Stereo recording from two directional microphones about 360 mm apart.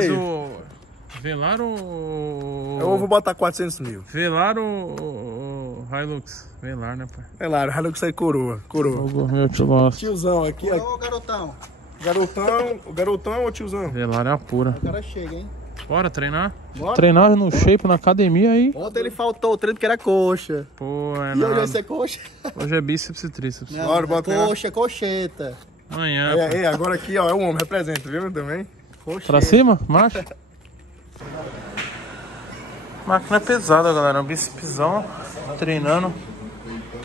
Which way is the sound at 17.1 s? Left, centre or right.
Centre.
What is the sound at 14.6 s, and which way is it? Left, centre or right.
Speech, left.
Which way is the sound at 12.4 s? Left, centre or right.
Centre.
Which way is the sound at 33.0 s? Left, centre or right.
Centre.